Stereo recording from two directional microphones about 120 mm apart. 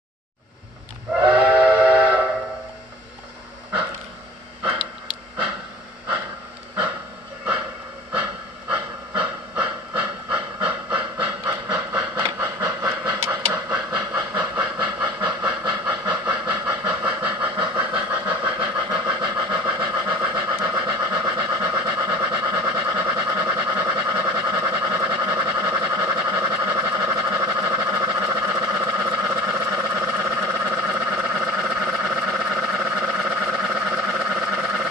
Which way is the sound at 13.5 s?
25° right (ahead or behind).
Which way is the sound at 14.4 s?
15° right (ahead or behind).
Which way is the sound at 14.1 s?
35° right (ahead or behind).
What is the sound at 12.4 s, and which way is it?
Train, 20° right (ahead or behind).